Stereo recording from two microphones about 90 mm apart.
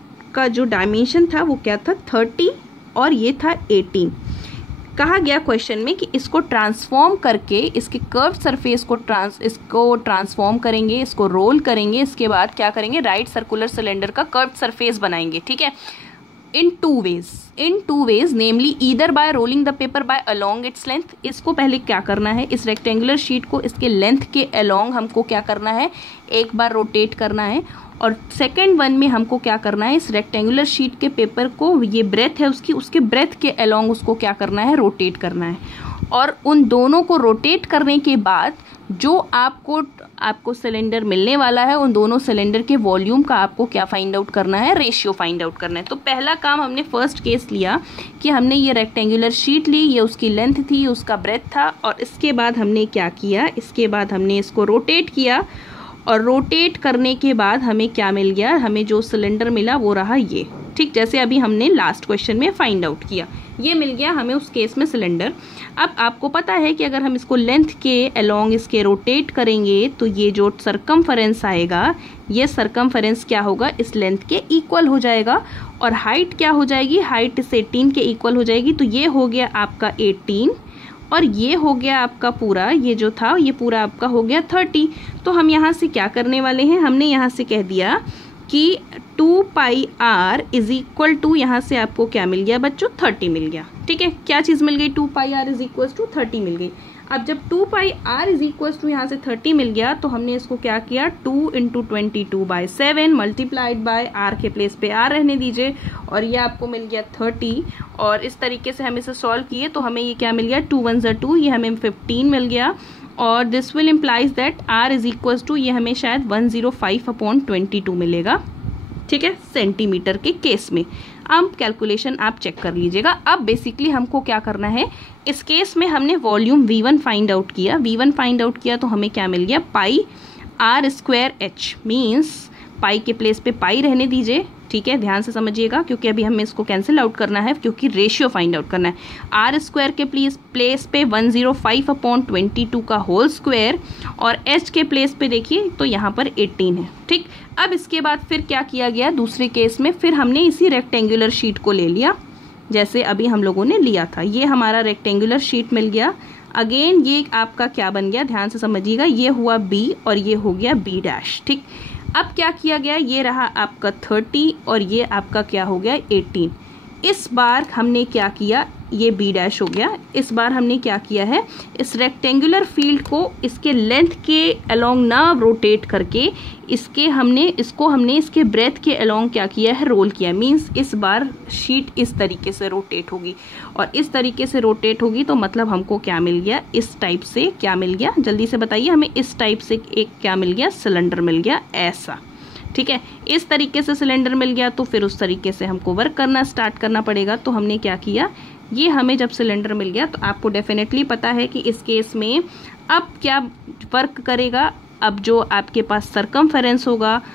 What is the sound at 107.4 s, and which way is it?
A woman's voice, 20° left (ahead or behind).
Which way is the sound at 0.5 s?
Centre (ahead or behind).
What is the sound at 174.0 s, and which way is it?
Speech, centre (ahead or behind).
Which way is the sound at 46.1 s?
15° left (ahead or behind).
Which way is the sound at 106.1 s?
40° left (ahead or behind).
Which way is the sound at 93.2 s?
15° left (ahead or behind).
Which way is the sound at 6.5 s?
20° left (ahead or behind).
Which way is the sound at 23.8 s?
30° left (ahead or behind).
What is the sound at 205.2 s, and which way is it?
Speech, 5° left (ahead or behind).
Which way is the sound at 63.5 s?
25° left (ahead or behind).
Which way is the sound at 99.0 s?
25° left (ahead or behind).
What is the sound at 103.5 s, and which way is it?
A woman's voice, 45° left (ahead or behind).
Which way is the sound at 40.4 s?
15° right (ahead or behind).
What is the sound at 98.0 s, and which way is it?
A woman's voice, 35° left (ahead or behind).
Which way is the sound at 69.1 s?
15° left (ahead or behind).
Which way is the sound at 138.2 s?
Centre (ahead or behind).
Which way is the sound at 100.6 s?
20° left (ahead or behind).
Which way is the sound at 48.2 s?
25° left (ahead or behind).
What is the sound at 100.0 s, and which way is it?
A woman's voice, 40° left (ahead or behind).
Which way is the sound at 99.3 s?
15° left (ahead or behind).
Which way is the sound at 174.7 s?
20° right (ahead or behind).